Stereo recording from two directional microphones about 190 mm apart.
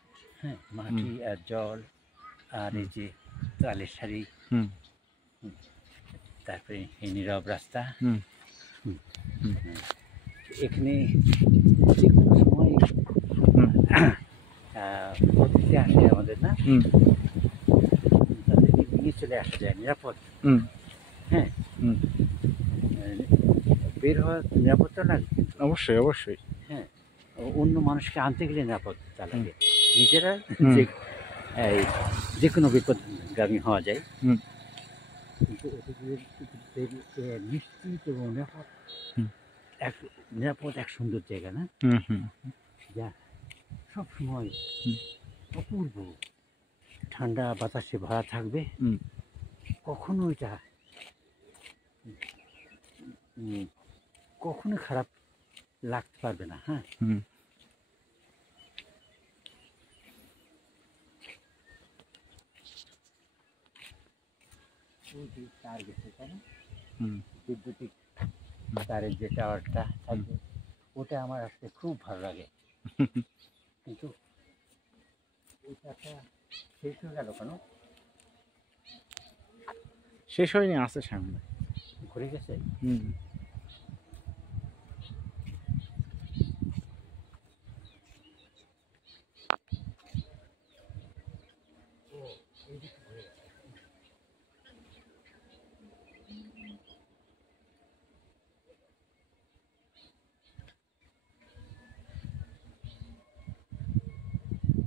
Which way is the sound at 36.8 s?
70° right (ahead or behind).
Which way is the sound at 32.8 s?
65° right (ahead or behind).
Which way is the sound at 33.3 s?
5° right (ahead or behind).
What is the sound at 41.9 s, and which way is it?
Speech, centre (ahead or behind).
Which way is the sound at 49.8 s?
15° right (ahead or behind).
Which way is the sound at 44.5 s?
70° right (ahead or behind).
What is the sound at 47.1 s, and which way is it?
Speech, 20° right (ahead or behind).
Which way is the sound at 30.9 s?
65° left (ahead or behind).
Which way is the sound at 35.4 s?
65° right (ahead or behind).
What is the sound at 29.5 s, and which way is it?
Speech, 65° left (ahead or behind).